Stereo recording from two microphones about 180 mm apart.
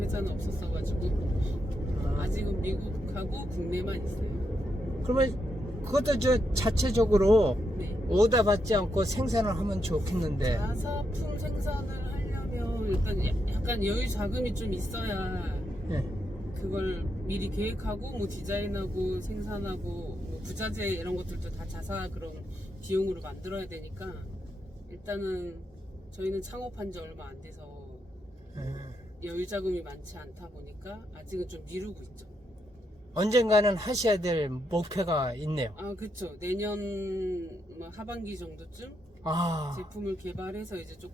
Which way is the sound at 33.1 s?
20° right (ahead or behind).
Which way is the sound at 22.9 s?
10° right (ahead or behind).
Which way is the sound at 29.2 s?
10° right (ahead or behind).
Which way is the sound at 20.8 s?
10° right (ahead or behind).